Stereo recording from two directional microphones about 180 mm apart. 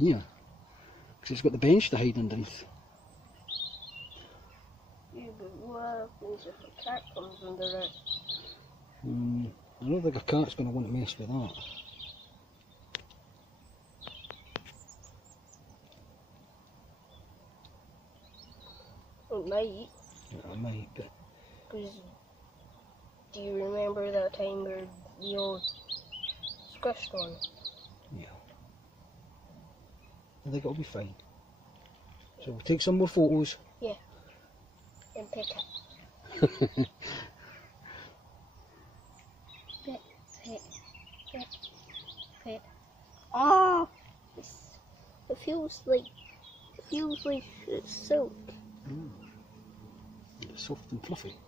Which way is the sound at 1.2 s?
30° left (ahead or behind).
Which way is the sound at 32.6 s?
25° left (ahead or behind).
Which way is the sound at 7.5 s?
10° left (ahead or behind).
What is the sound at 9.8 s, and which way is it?
Speech, 30° left (ahead or behind).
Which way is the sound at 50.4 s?
25° left (ahead or behind).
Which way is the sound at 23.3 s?
15° left (ahead or behind).